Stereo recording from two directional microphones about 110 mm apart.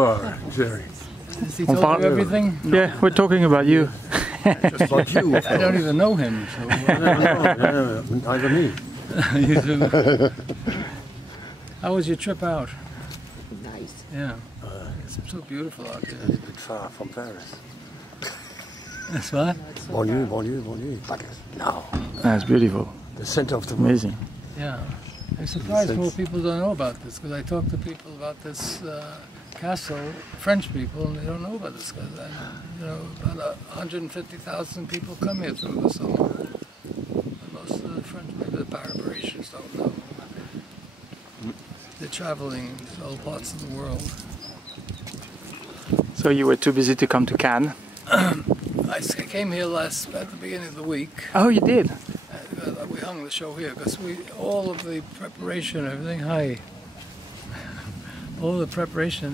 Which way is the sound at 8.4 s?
10° right (ahead or behind).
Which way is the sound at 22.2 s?
5° right (ahead or behind).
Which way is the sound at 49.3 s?
Centre (ahead or behind).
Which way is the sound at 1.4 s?
5° right (ahead or behind).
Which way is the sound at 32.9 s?
5° right (ahead or behind).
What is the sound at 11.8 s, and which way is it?
Speech, 5° right (ahead or behind).